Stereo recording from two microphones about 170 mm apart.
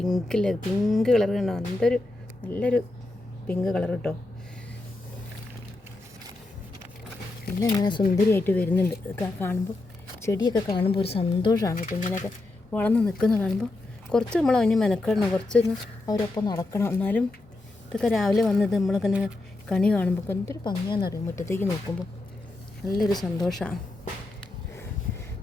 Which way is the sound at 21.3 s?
15° left (ahead or behind).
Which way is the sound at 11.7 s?
50° left (ahead or behind).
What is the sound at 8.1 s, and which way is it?
Speech, 15° left (ahead or behind).